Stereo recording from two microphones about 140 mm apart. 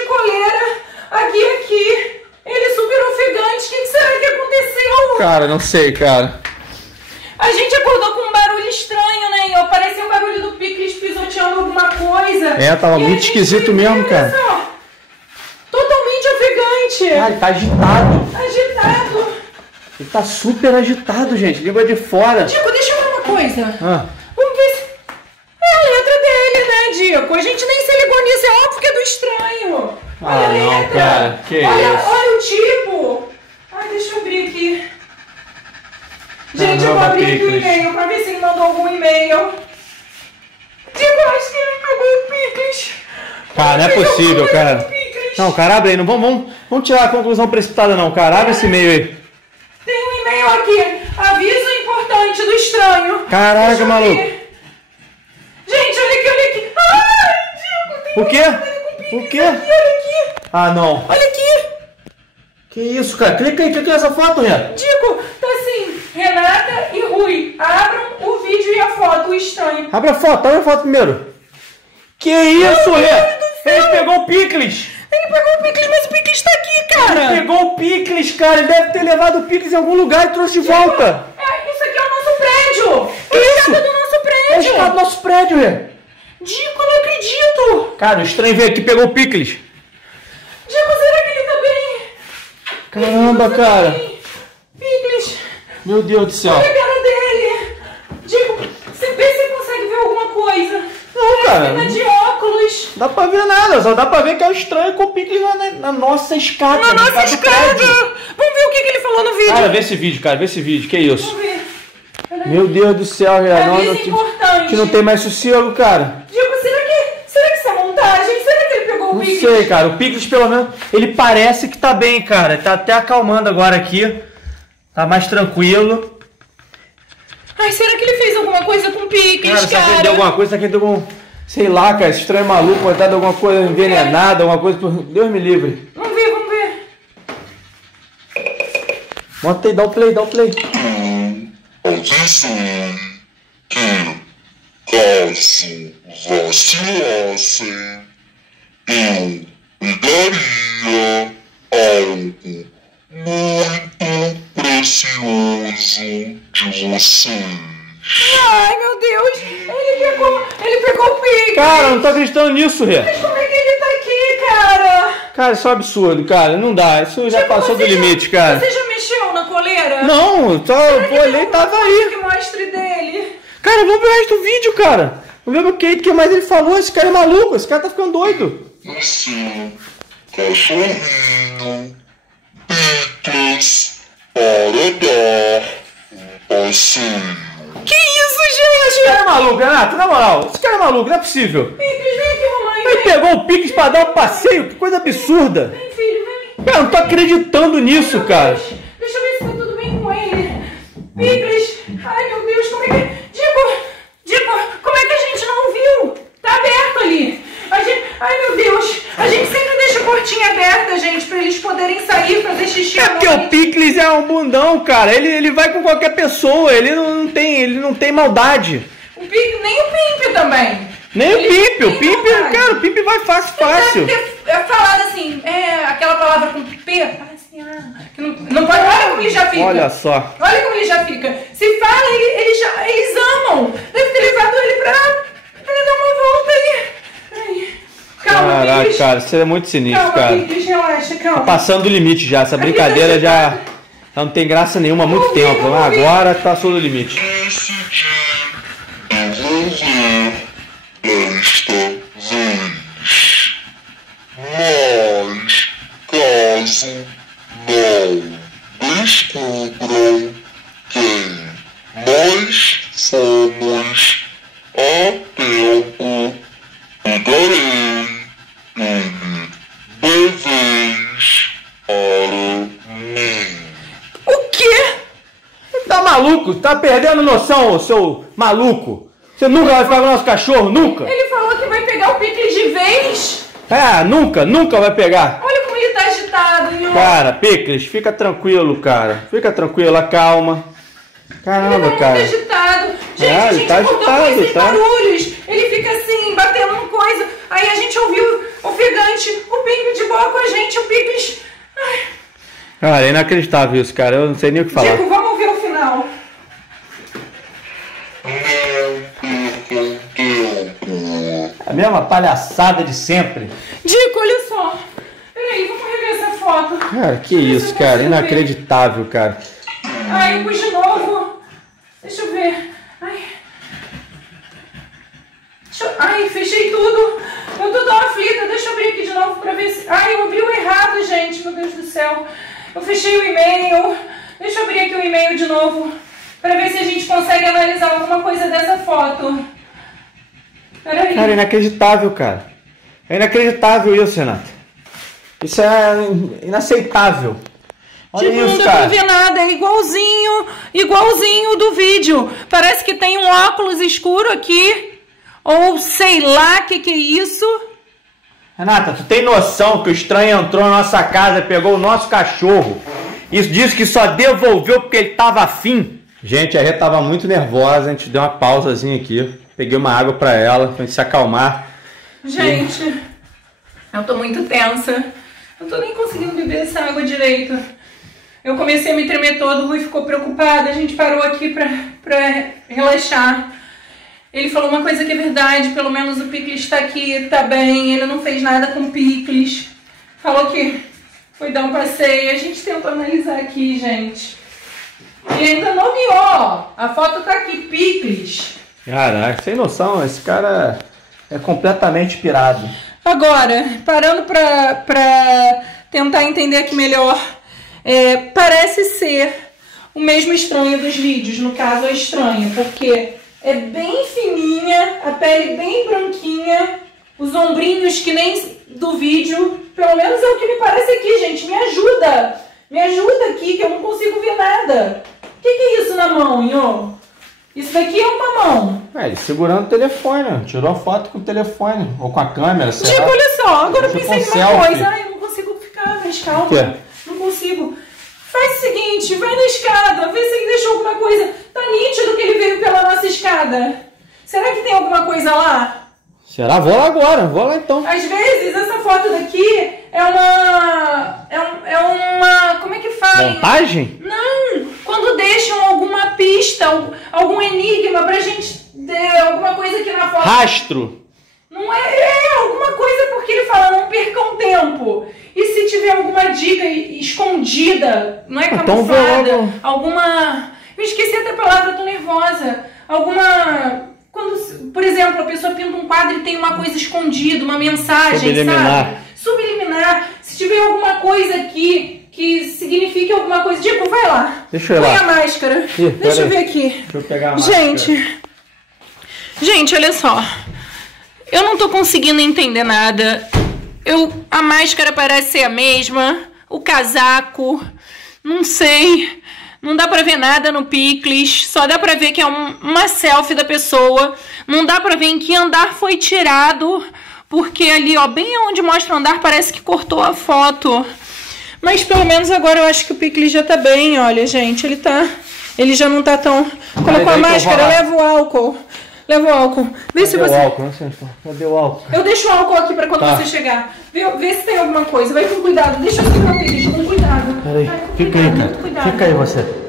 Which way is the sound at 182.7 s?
Centre (ahead or behind).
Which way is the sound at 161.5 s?
15° right (ahead or behind).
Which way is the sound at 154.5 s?
Centre (ahead or behind).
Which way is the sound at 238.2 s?
10° left (ahead or behind).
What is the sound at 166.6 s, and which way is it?
Speech, 50° left (ahead or behind).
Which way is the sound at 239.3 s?
10° left (ahead or behind).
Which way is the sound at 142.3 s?
5° right (ahead or behind).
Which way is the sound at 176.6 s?
25° right (ahead or behind).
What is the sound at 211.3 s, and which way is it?
Speech, centre (ahead or behind).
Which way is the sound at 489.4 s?
Centre (ahead or behind).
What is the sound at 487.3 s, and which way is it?
Speech, 25° left (ahead or behind).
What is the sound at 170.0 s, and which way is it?
Speech, 30° left (ahead or behind).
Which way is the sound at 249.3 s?
25° left (ahead or behind).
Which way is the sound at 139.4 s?
10° right (ahead or behind).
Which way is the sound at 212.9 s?
15° left (ahead or behind).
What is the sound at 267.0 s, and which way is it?
Guitar, 15° left (ahead or behind).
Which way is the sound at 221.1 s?
Centre (ahead or behind).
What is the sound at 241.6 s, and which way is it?
Speech, 10° left (ahead or behind).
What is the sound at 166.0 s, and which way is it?
Speech, 20° left (ahead or behind).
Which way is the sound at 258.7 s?
Centre (ahead or behind).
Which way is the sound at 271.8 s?
15° left (ahead or behind).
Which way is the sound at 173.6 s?
10° left (ahead or behind).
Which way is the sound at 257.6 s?
Centre (ahead or behind).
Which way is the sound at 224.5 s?
Centre (ahead or behind).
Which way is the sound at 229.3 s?
5° left (ahead or behind).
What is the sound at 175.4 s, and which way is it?
Speech, 15° right (ahead or behind).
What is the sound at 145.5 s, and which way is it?
Speech, 5° right (ahead or behind).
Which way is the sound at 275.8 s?
5° right (ahead or behind).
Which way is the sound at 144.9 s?
Centre (ahead or behind).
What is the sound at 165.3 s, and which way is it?
A woman's voice, 5° left (ahead or behind).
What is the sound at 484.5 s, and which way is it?
Speech, 15° right (ahead or behind).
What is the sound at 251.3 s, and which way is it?
Beatboxing, 20° left (ahead or behind).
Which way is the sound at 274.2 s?
5° right (ahead or behind).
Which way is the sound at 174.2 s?
15° left (ahead or behind).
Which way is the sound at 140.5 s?
10° right (ahead or behind).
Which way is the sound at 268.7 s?
20° left (ahead or behind).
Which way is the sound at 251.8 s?
5° right (ahead or behind).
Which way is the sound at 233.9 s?
Centre (ahead or behind).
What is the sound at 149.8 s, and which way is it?
Music, centre (ahead or behind).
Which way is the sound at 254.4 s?
5° right (ahead or behind).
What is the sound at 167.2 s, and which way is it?
Speech, 35° left (ahead or behind).